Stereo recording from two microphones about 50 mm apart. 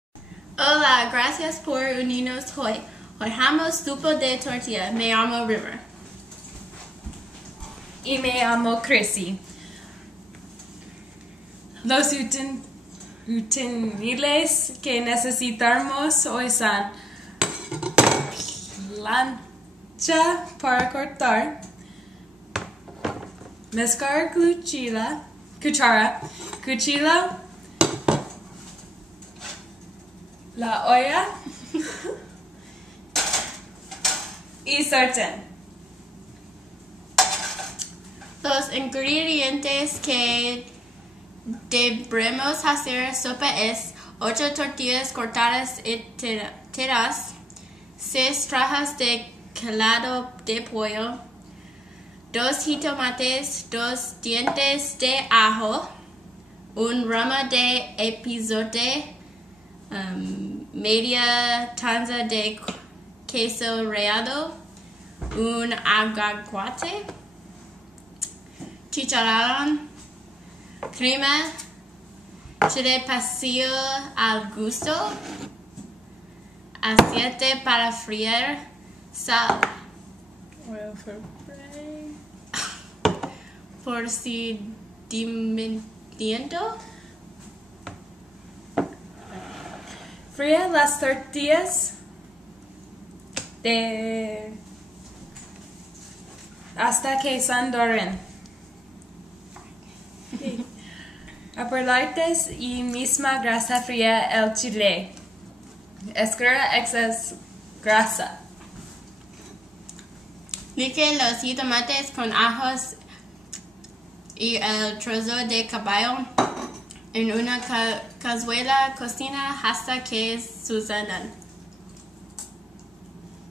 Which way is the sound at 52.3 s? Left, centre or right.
Centre.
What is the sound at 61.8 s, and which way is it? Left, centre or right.
A woman's voice, centre.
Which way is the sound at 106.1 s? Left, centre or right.
Centre.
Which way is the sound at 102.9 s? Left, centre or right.
Centre.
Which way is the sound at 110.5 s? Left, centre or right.
Centre.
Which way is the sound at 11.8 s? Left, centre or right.
Centre.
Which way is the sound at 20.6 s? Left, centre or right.
Centre.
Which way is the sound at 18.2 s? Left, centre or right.
Centre.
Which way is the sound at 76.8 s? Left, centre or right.
Centre.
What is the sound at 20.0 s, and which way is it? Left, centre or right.
A woman's voice, centre.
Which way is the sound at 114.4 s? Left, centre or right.
Centre.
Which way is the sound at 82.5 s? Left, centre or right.
Centre.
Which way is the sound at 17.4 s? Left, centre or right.
Centre.